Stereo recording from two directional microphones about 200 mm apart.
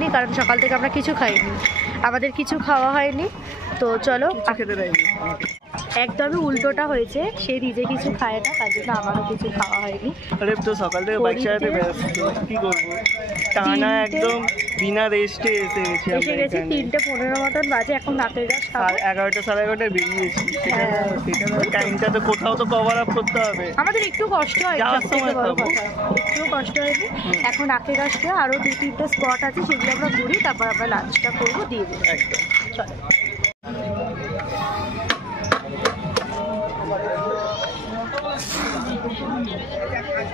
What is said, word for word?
কারণ সকাল থেকে আমরা কিছু খাইনি, আমাদের কিছু খাওয়া হয়নি। তো চলো, খেতে দেয়নি, একদমই উল্টোটা হয়েছে, সে নিজে কিছু খায় না, তার জন্য আমারও কিছু খাওয়া হয়নি। আরে তো সকাল থেকে বাইক চালাতে ব্যস্ত, কি করবো, টানা একদম বিনা রেস্টে এসে গেছি এসে গেছি তিনটে পনেরো মতন বাজে, এখন রাতের গাছ খাবো, এগারোটা সাড়ে এগারোটায় বেরিয়েছি। টাইমটা তো কোথাও তো কভার আপ করতে হবে, আমাদের একটু কষ্ট হয়, একটু কষ্ট হয়নি। এখন রাতের গাছটা আরও দু তিনটে স্পট আছে, সেগুলো আমরা ঘুরি, তারপর আমরা লাঞ্চটা করবো, দিয়ে দেবো। একদম চলো।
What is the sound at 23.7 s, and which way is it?
Speech, 10° left (ahead or behind).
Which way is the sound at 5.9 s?
20° left (ahead or behind).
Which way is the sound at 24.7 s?
Centre (ahead or behind).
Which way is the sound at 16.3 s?
15° left (ahead or behind).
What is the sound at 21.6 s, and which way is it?
Speech, centre (ahead or behind).